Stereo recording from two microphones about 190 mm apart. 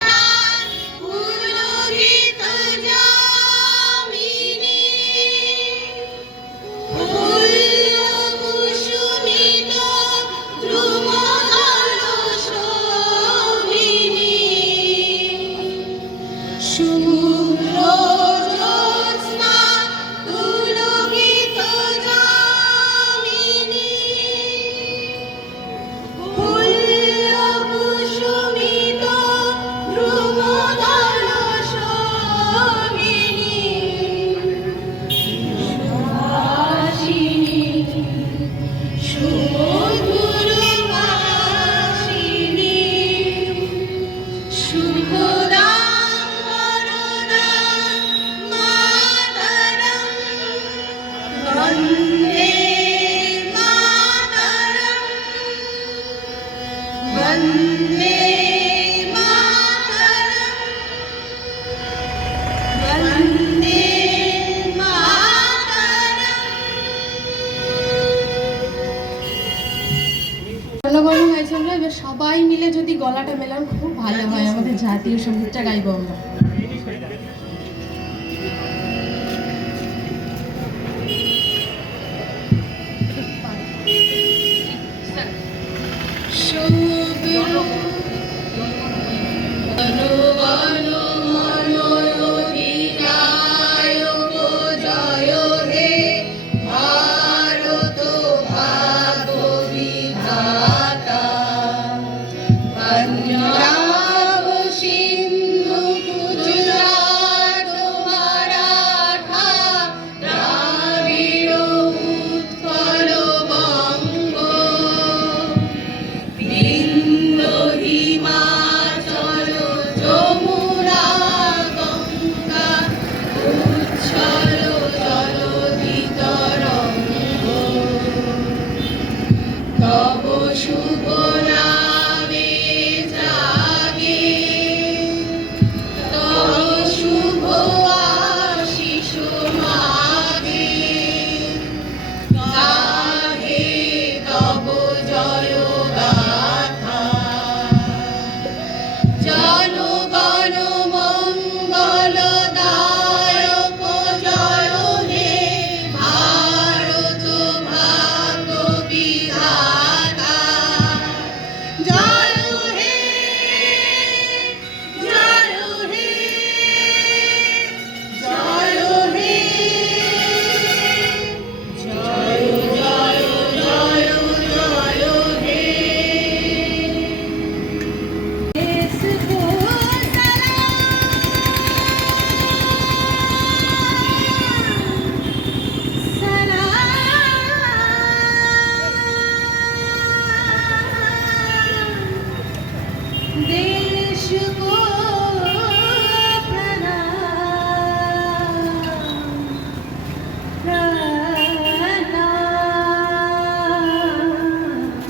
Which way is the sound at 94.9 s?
60° left (ahead or behind).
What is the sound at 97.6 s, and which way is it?
Music, 55° left (ahead or behind).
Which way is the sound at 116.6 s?
65° left (ahead or behind).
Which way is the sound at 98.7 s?
60° left (ahead or behind).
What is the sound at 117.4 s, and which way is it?
Chant, 70° left (ahead or behind).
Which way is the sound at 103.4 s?
65° left (ahead or behind).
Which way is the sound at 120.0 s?
75° left (ahead or behind).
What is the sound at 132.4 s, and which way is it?
Chant, 90° left.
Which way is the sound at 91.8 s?
25° left (ahead or behind).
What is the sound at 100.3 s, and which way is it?
Music, 60° left (ahead or behind).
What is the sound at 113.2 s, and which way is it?
Music, 90° left.